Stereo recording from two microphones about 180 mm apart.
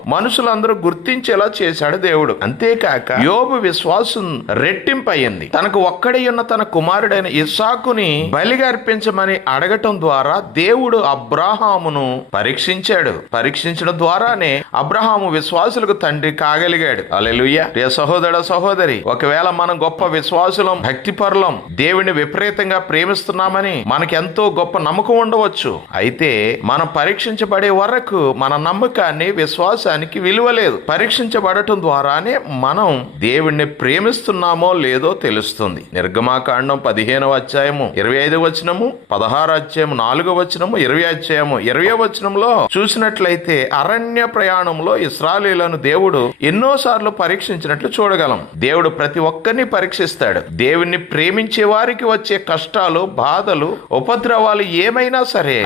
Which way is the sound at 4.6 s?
10° left (ahead or behind).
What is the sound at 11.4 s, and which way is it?
A man's voice, 40° left (ahead or behind).